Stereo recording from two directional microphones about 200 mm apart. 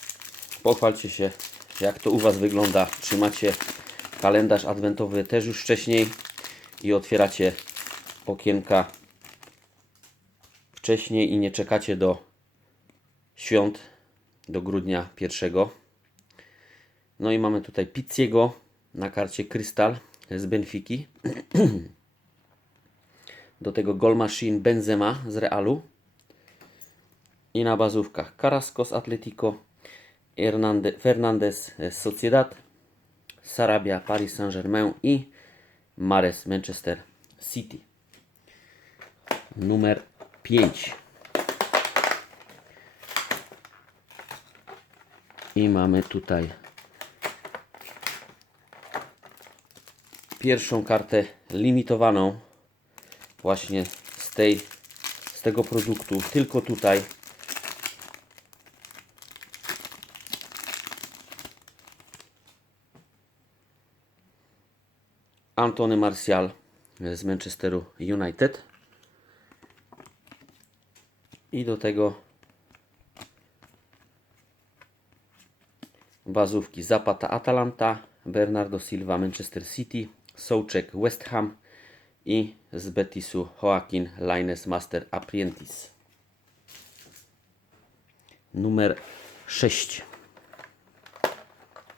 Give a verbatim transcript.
Pochwalcie się, jak to u Was wygląda. Czy macie kalendarz adwentowy też już wcześniej i otwieracie okienka wcześniej i nie czekacie do świąt, do grudnia pierwszego. No i mamy tutaj Pizziego na karcie Krystal z Benfiki. Do tego Goal Machine Benzema z Realu. I na bazówkach Carrasco z Atletico, Hernande, Fernandez z Sociedad, Sarabia Paris Saint-Germain i Mahrez Manchester City. Numer pięć. I mamy tutaj pierwszą kartę limitowaną właśnie z tej, z tego produktu, tylko tutaj. Antony Martial z Manchesteru United. I do tego bazówki Zapata Atalanta, Bernardo Silva Manchester City, Souček West Ham i z Betisu Joaquin Lainez Master Apprentice. Numer sześć.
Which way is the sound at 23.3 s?
10° left (ahead or behind).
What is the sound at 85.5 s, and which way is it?
Speech, 15° left (ahead or behind).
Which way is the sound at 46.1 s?
45° left (ahead or behind).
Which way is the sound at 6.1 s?
15° left (ahead or behind).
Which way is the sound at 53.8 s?
15° left (ahead or behind).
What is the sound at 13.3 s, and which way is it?
Speech, 5° left (ahead or behind).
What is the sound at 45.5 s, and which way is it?
Speech, 50° left (ahead or behind).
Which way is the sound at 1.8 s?
Centre (ahead or behind).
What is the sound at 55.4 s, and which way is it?
Crumpling, 5° left (ahead or behind).